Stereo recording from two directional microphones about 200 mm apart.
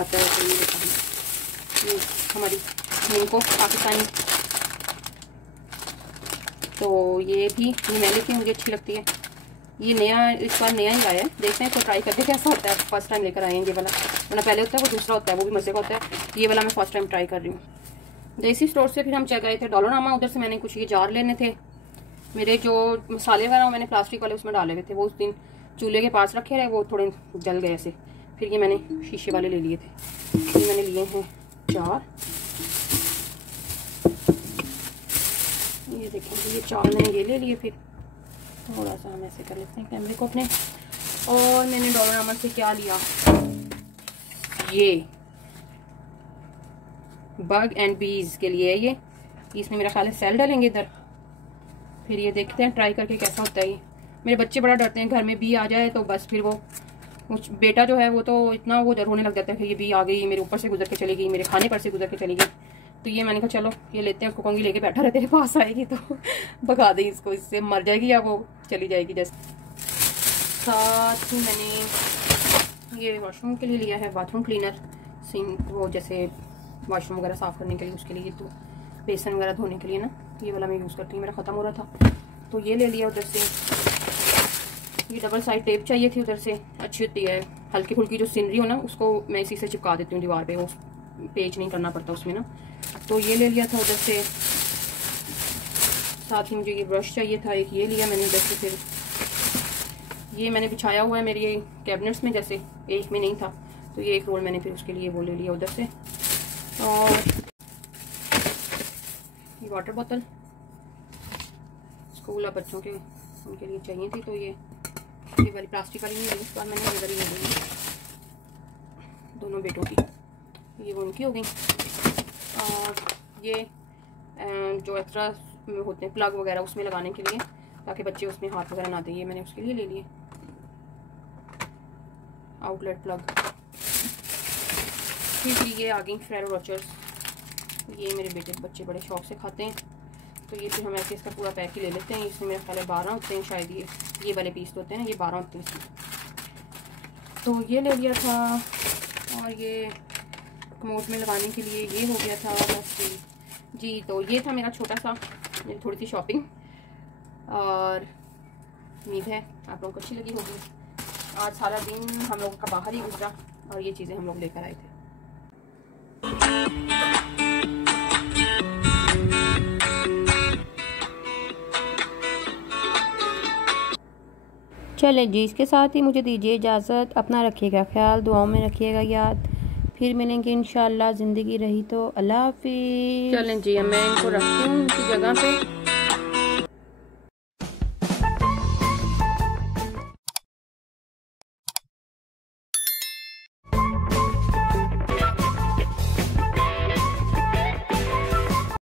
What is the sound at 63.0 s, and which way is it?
Speech, 40° left (ahead or behind).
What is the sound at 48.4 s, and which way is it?
Speech, 40° left (ahead or behind).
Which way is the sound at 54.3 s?
40° left (ahead or behind).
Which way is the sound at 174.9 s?
35° left (ahead or behind).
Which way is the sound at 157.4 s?
35° left (ahead or behind).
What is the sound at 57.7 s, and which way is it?
Speech, 40° left (ahead or behind).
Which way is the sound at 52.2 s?
40° left (ahead or behind).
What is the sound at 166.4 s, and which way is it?
Music, 60° left (ahead or behind).